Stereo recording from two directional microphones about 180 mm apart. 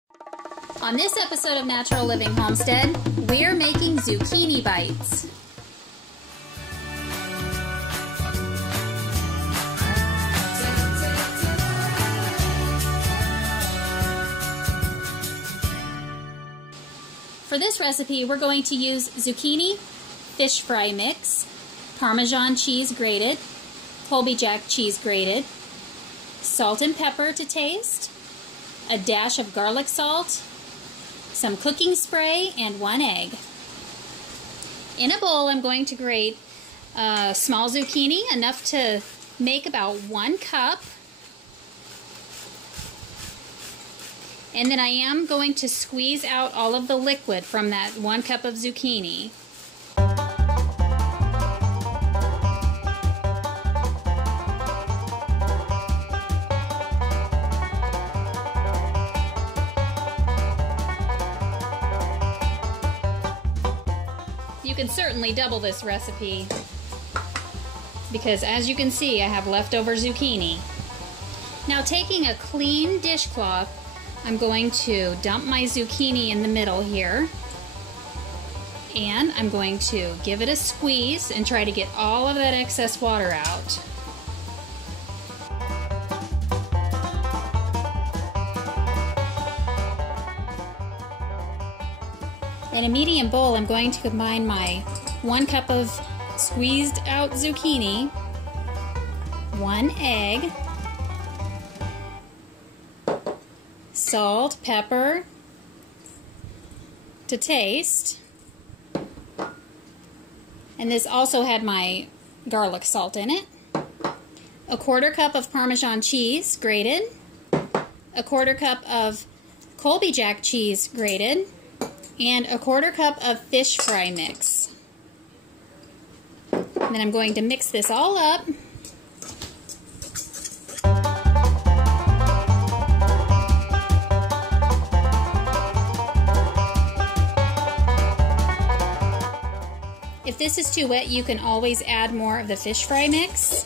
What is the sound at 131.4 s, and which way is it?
Music, centre (ahead or behind).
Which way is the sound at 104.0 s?
45° left (ahead or behind).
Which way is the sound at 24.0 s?
30° left (ahead or behind).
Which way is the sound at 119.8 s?
40° left (ahead or behind).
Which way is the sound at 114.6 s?
45° left (ahead or behind).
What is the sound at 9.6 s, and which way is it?
Music, centre (ahead or behind).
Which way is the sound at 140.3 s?
50° left (ahead or behind).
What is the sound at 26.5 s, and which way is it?
Speech, 35° left (ahead or behind).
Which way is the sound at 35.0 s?
25° right (ahead or behind).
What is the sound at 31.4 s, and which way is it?
Speech, 35° left (ahead or behind).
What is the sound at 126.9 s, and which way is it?
A woman's voice, 45° left (ahead or behind).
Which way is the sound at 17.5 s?
25° left (ahead or behind).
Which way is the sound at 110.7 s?
50° left (ahead or behind).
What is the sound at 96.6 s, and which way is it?
Speech, 40° left (ahead or behind).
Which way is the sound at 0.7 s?
20° left (ahead or behind).